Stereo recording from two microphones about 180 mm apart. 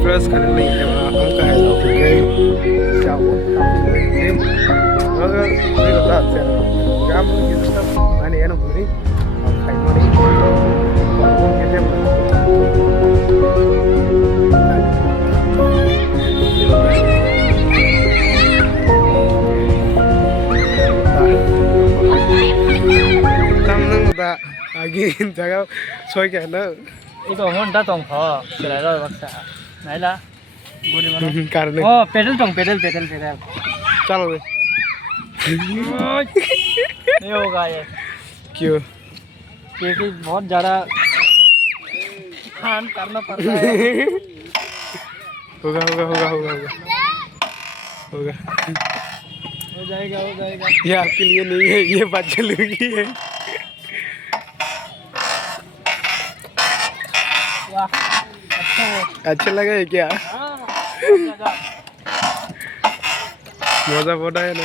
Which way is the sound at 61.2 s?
10° right (ahead or behind).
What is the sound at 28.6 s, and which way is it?
Speech, 30° right (ahead or behind).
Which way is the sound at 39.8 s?
55° right (ahead or behind).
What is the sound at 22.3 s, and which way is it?
Music, 85° right.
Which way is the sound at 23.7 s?
Centre (ahead or behind).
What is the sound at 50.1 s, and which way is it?
Speech, 45° right (ahead or behind).